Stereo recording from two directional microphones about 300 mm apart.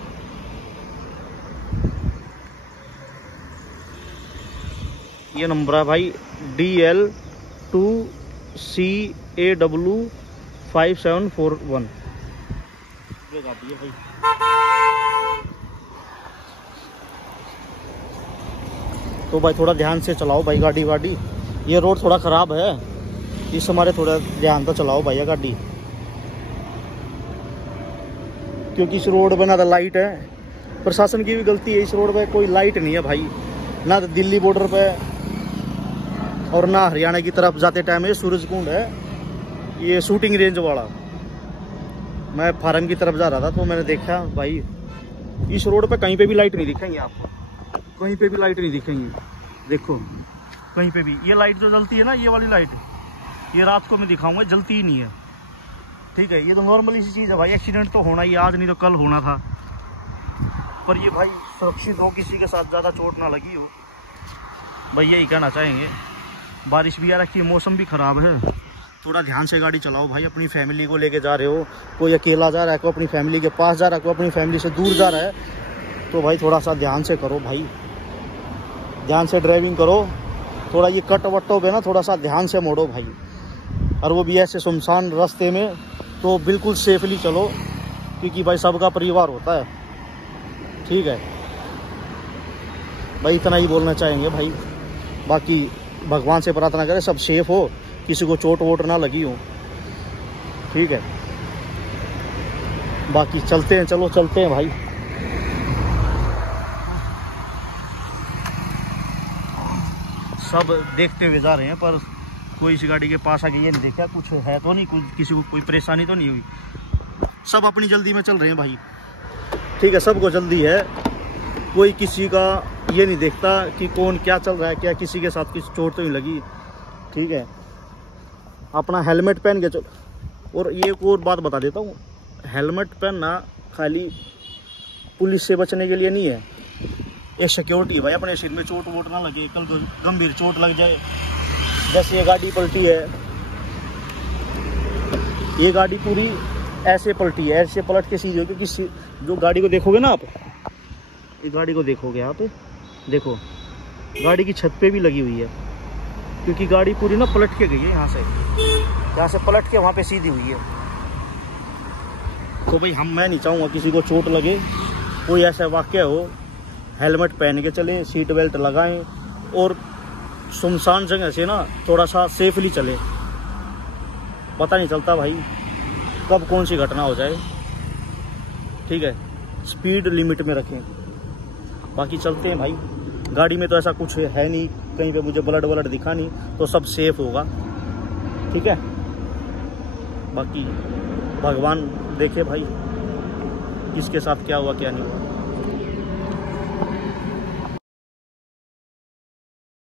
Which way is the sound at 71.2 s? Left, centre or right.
Centre.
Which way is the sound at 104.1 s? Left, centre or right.
Right.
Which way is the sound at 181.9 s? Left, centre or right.
Centre.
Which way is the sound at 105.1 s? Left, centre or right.
Right.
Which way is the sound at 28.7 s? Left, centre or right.
Centre.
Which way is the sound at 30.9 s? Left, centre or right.
Centre.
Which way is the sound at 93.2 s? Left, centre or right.
Centre.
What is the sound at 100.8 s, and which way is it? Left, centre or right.
Speech, centre.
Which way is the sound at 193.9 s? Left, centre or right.
Centre.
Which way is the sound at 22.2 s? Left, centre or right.
Centre.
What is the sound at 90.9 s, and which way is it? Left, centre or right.
Speech, centre.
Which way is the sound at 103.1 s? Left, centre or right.
Centre.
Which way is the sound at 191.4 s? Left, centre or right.
Centre.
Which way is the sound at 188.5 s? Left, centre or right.
Centre.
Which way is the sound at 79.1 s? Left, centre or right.
Centre.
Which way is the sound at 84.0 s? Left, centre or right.
Centre.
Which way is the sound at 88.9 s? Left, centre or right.
Centre.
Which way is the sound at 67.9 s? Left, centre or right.
Left.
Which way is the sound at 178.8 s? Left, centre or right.
Centre.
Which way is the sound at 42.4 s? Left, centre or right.
Centre.